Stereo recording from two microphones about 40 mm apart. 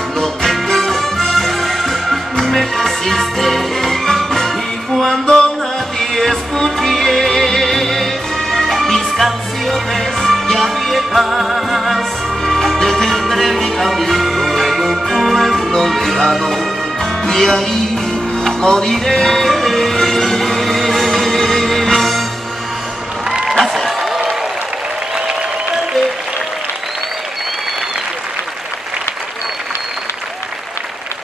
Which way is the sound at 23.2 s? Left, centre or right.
Right.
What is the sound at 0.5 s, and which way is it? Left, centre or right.
Music, centre.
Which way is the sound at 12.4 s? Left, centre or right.
Centre.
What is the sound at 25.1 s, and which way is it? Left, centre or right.
Applause, right.